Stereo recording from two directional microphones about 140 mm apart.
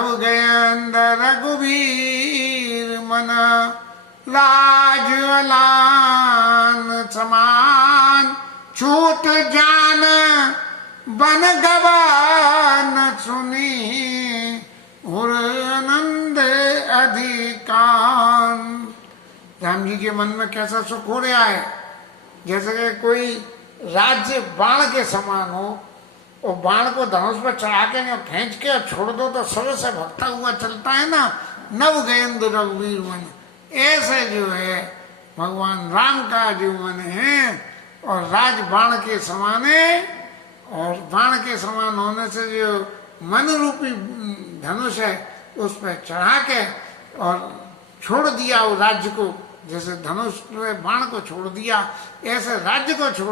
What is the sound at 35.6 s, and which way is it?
Speech, 15° left (ahead or behind).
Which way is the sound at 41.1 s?
10° left (ahead or behind).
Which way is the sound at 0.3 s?
20° left (ahead or behind).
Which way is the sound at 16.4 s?
15° left (ahead or behind).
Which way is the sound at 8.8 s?
25° left (ahead or behind).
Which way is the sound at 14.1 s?
15° left (ahead or behind).